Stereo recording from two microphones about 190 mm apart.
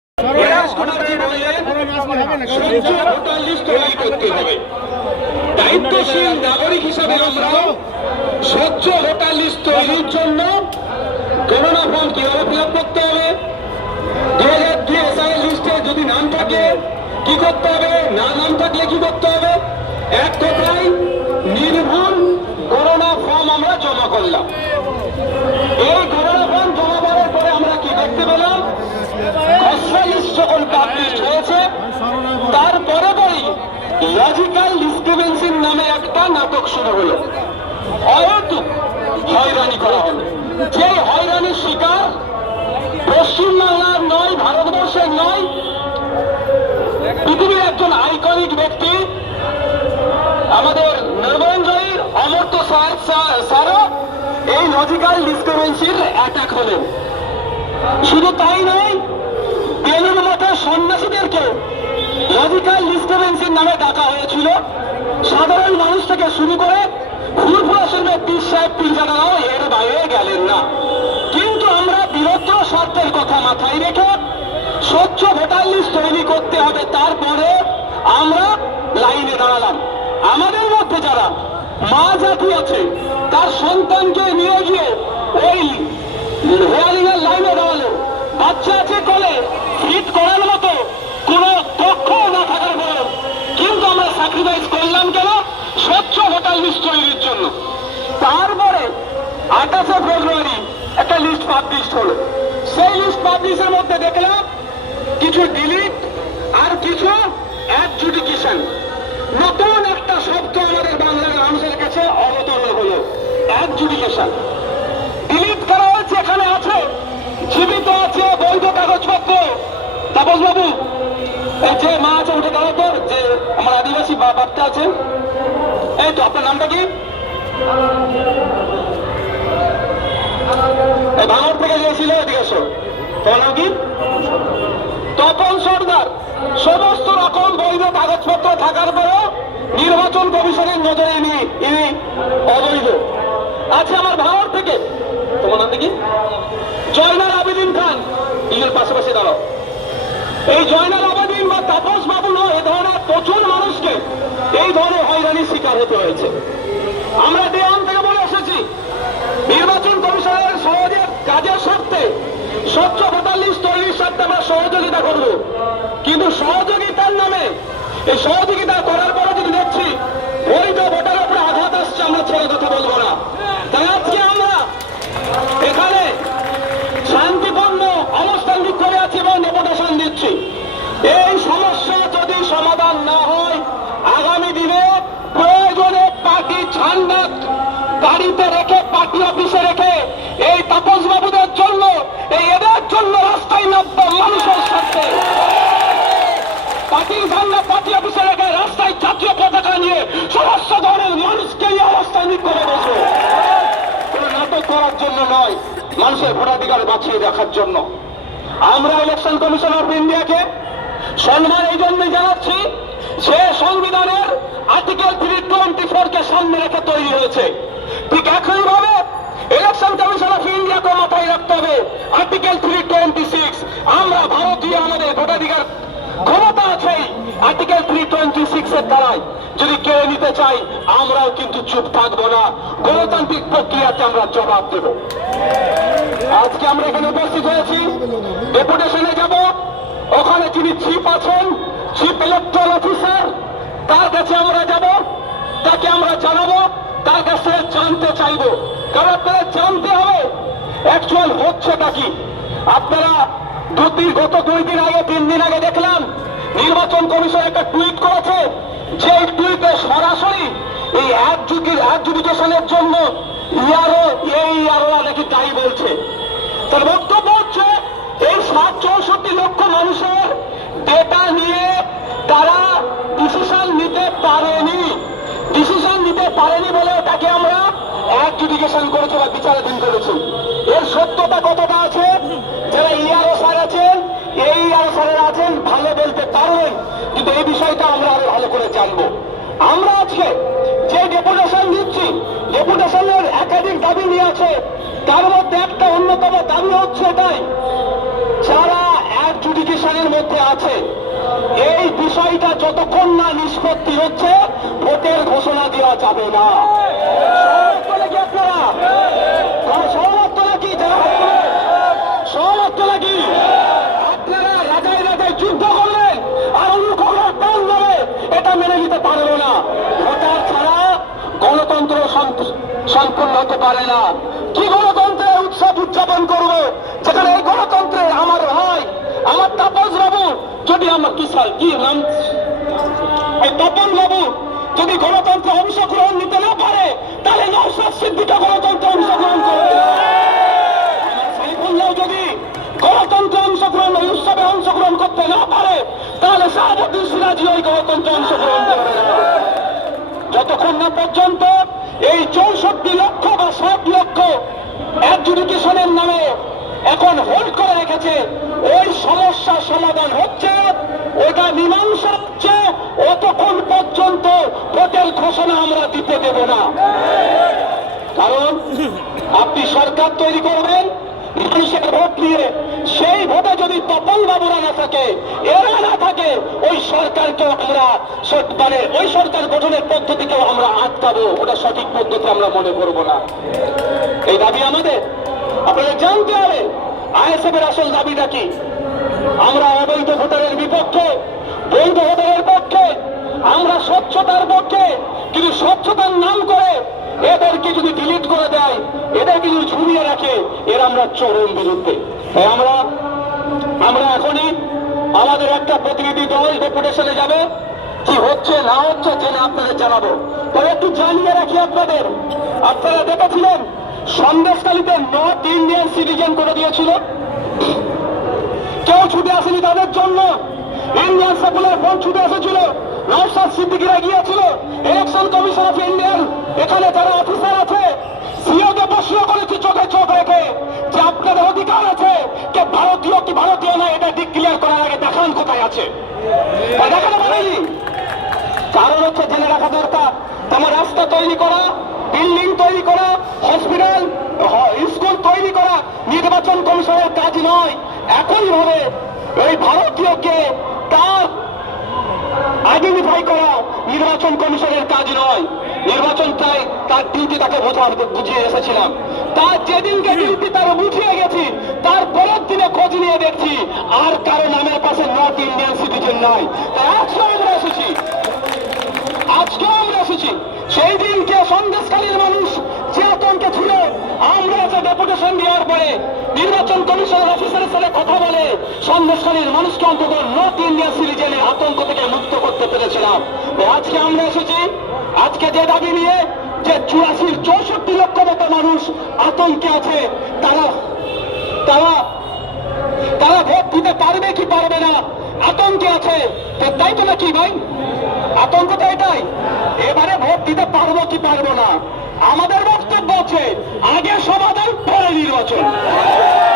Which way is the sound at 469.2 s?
45° left (ahead or behind).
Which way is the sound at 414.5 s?
40° left (ahead or behind).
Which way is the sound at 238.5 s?
35° left (ahead or behind).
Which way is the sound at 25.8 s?
30° left (ahead or behind).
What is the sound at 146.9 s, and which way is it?
Speech, 35° left (ahead or behind).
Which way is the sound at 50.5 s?
30° left (ahead or behind).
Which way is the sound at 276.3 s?
30° left (ahead or behind).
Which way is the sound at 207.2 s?
40° left (ahead or behind).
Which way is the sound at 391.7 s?
40° left (ahead or behind).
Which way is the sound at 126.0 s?
35° left (ahead or behind).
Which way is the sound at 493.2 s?
45° left (ahead or behind).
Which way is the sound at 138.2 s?
35° left (ahead or behind).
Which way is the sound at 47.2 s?
30° left (ahead or behind).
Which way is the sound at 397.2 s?
40° left (ahead or behind).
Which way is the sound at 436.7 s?
45° left (ahead or behind).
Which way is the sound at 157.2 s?
45° left (ahead or behind).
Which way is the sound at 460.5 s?
45° left (ahead or behind).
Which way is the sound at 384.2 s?
40° left (ahead or behind).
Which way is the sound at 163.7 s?
30° left (ahead or behind).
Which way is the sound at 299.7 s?
40° left (ahead or behind).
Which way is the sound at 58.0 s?
35° left (ahead or behind).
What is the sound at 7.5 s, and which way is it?
A man's voice, 55° left (ahead or behind).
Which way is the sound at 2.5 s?
35° left (ahead or behind).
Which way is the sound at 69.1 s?
35° left (ahead or behind).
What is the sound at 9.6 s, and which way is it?
Music, 30° left (ahead or behind).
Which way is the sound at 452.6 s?
45° left (ahead or behind).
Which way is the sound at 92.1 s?
35° left (ahead or behind).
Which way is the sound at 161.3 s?
35° left (ahead or behind).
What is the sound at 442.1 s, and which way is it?
A man's voice, 45° left (ahead or behind).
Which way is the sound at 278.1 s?
30° left (ahead or behind).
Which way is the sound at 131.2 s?
35° left (ahead or behind).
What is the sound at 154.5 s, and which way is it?
A man's voice, 35° left (ahead or behind).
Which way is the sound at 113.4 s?
35° left (ahead or behind).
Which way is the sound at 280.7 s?
35° left (ahead or behind).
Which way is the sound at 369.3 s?
40° left (ahead or behind).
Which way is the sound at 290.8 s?
40° left (ahead or behind).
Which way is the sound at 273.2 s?
35° left (ahead or behind).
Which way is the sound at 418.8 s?
40° left (ahead or behind).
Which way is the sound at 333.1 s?
40° left (ahead or behind).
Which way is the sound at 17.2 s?
30° left (ahead or behind).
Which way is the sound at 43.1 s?
30° left (ahead or behind).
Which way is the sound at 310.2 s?
40° left (ahead or behind).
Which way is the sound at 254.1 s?
35° left (ahead or behind).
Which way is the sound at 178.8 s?
35° left (ahead or behind).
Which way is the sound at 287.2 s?
35° left (ahead or behind).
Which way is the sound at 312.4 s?
25° left (ahead or behind).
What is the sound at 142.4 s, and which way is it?
A man's voice, 35° left (ahead or behind).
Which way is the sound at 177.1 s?
35° left (ahead or behind).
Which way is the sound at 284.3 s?
40° left (ahead or behind).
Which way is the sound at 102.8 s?
25° left (ahead or behind).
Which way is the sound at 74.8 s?
35° left (ahead or behind).